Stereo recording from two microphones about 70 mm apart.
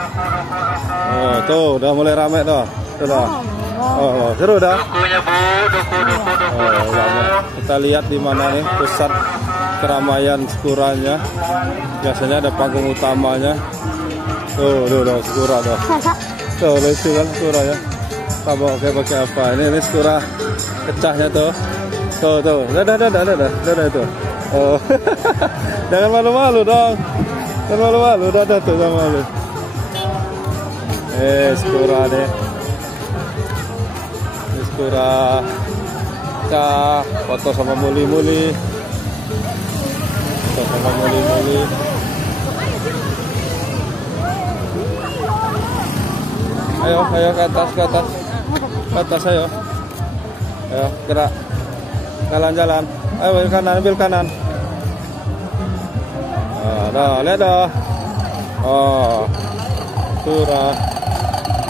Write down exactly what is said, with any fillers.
Oh, tuh udah mulai rame tuh. Tuh dah. Oh, seru dah. Oh, kita lihat di mana nih pusat keramaian Sakura-nya. Biasanya ada panggung utamanya. Tuh, tuh, tuh, Sakura tuh. Tuh, lucu kan Sakura-nya. Kita pakai pakai apa? Ini ini Sakura pecahnya tuh. Tuh, tuh. Dah, dah, dah, dah, dah, dah, dah itu. Oh. Jangan malu-malu dong. Jangan malu-malu, dah, dah tuh, jangan malu. Eh, Sakura deh. Sakura. Kita foto sama muli-muli. Foto sama muli-muli. Ayo, ayo ke atas, ke atas. Ke atas, ayo. Ayo, gerak. Jalan-jalan. Ayo, ambil kanan, ambil kanan. Nah, dah, lihat dah. Oh, Sakura.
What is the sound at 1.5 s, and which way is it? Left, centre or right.
Speech, right.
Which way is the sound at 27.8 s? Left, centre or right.
Right.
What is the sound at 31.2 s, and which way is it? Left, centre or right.
Speech, right.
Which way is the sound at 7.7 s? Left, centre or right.
Right.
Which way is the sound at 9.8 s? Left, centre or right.
Right.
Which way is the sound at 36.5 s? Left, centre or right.
Right.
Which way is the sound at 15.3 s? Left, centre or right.
Centre.